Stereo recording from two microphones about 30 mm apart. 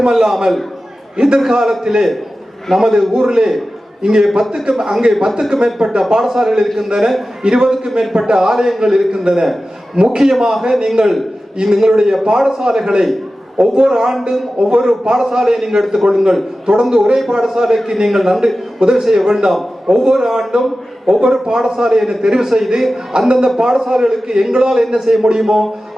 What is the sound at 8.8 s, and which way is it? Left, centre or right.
A man's voice, centre.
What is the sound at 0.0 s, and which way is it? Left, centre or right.
A man's voice, centre.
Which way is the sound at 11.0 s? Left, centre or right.
Right.